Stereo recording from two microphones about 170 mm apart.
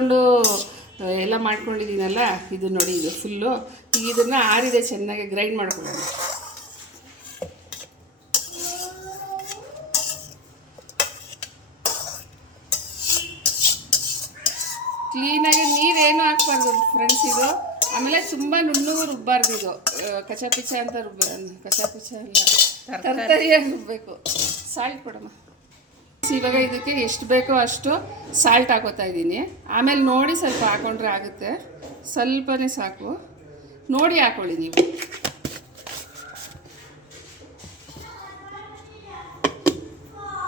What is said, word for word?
ಎಲ್ಲ ಮಾಡ್ಕೊಂಡಿದ್ದೀನಲ್ಲ, ಇದು ನೋಡಿ, ಇದು ಫುಲ್ಲು. ಈಗ ಇದನ್ನು ಆರಿದೆ, ಚೆನ್ನಾಗಿ ಗ್ರೈಂಡ್ ಮಾಡ್ಕೊಳ್ಳೋಣ. ಕ್ಲೀನಾಗಿ ನೀರೇನು ಹಾಕ್ಬಾರ್ದು ಫ್ರೆಂಡ್ಸ್ ಇದು. ಆಮೇಲೆ ತುಂಬ ನುಣ್ಣಗೂ ರುಬ್ಬಾರ್ದು ಇದು, ಕಚಾ ಪಿಚ ಅಂತ ರುಬ್ಬ ಕಚಾ ಪಿಚ ಅಲ್ಲ, ತರಕಾರಿಯಾಗಿ ರುಬ್ಬಬೇಕು. ಸಾಲ್ಟ್ ಕೊಡಮ್ಮ. ಇವಾಗ ಇದಕ್ಕೆ ಎಷ್ಟು ಬೇಕೋ ಅಷ್ಟು ಸಾಲ್ಟ್ ಹಾಕೋತಾ ಇದ್ದೀನಿ. ಆಮೇಲೆ ನೋಡಿ ಸ್ವಲ್ಪ ಹಾಕೊಂಡ್ರೆ ಆಗುತ್ತೆ, ಸ್ವಲ್ಪನೇ ಸಾಕು, ನೋಡಿ ಹಾಕೊಳ್ಳಿ ನೀವು.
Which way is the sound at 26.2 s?
45° right (ahead or behind).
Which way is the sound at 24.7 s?
35° right (ahead or behind).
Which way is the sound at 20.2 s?
55° right (ahead or behind).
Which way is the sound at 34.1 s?
50° right (ahead or behind).